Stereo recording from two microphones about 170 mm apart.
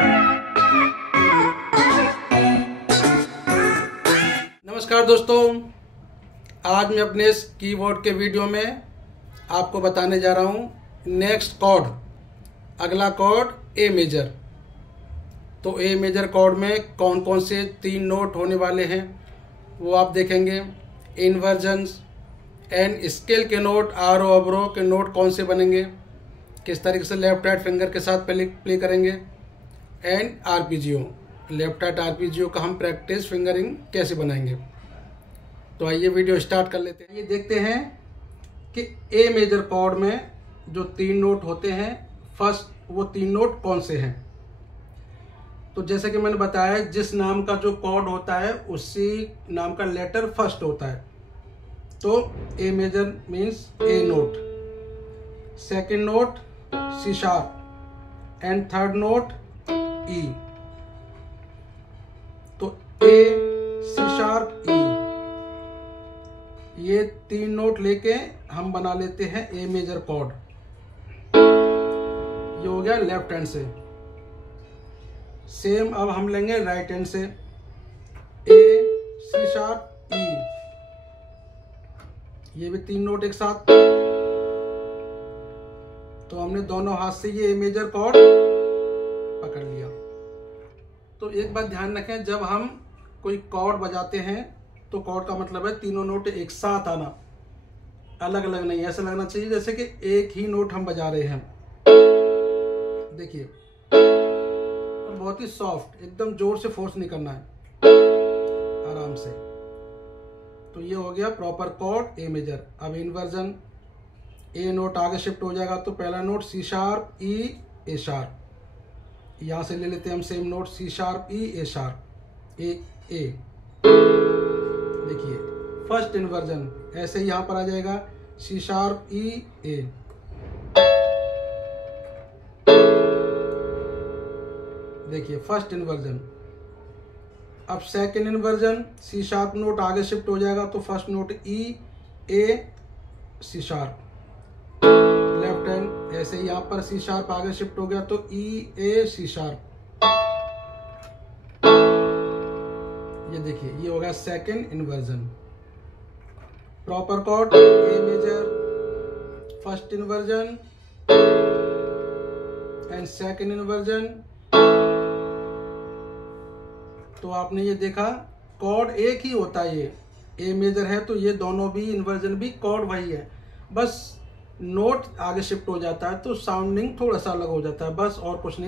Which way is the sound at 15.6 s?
5° right (ahead or behind).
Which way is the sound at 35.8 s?
5° right (ahead or behind).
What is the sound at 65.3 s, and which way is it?
Music, 50° right (ahead or behind).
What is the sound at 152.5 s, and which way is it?
Music, 25° right (ahead or behind).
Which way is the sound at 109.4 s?
15° right (ahead or behind).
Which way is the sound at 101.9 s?
30° right (ahead or behind).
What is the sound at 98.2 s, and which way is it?
Speech, centre (ahead or behind).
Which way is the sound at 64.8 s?
30° right (ahead or behind).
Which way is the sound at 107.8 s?
25° right (ahead or behind).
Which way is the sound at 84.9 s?
15° right (ahead or behind).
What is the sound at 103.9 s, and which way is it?
Music, 30° right (ahead or behind).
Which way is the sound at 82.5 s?
5° right (ahead or behind).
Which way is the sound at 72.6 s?
5° right (ahead or behind).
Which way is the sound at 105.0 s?
10° right (ahead or behind).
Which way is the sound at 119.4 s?
5° right (ahead or behind).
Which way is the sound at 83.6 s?
25° right (ahead or behind).